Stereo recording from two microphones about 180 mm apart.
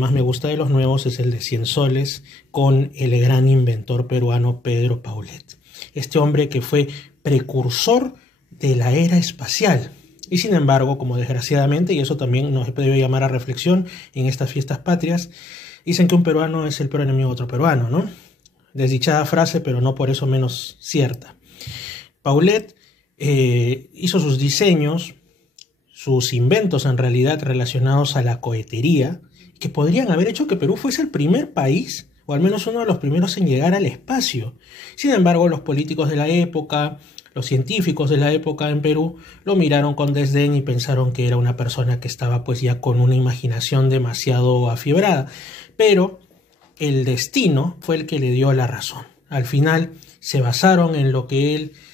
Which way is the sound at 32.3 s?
15° left (ahead or behind).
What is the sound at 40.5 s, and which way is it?
Speech, 25° left (ahead or behind).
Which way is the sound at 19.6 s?
35° left (ahead or behind).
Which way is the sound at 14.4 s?
25° left (ahead or behind).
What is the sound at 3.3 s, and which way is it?
Speech, 45° left (ahead or behind).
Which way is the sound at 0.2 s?
30° left (ahead or behind).